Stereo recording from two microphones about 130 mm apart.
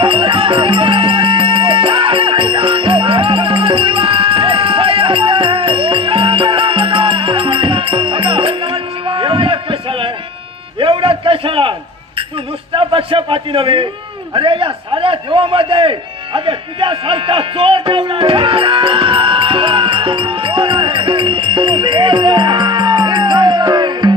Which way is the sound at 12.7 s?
40° right (ahead or behind).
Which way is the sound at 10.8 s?
45° right (ahead or behind).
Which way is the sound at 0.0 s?
40° right (ahead or behind).